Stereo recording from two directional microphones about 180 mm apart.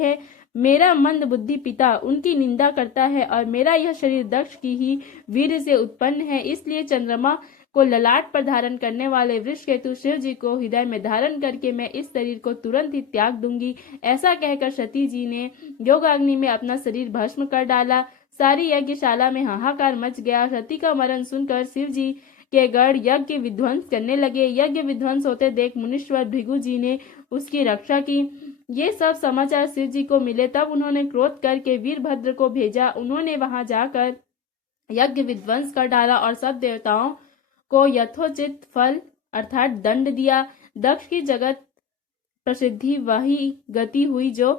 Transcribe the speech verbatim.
है। मेरा मंद बुद्धि पिता उनकी निंदा करता है और मेरा यह शरीर दक्ष की ही वीर से उत्पन्न है। इसलिए चंद्रमा को ललाट पर धारण करने वाले वृषकेतु शिव जी को हृदय में धारण करके मैं इस शरीर को तुरंत ही त्याग दूंगी। ऐसा कहकर सती जी ने योगाग्नि में अपना शरीर भस्म कर डाला। सारी यज्ञशाला में हाहाकार मच गया। सती का मरण सुनकर शिव जी के गढ़ यज्ञ विध्वंस करने लगे। यज्ञ विध्वंस होते देख मुनीश्वर भृगु जी ने उसकी रक्षा की। ये सब समाचार शिव जी को मिले तब उन्होंने क्रोध करके वीरभद्र को भेजा। उन्होंने वहां जाकर यज्ञ विध्वंस कर डाला और सब देवताओं को यथोचित फल अर्थात दंड दिया। दक्ष की जगत प्रसिद्धि वही गति हुई जो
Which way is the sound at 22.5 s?
50° left (ahead or behind).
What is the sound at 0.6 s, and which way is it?
A woman's voice, 50° left (ahead or behind).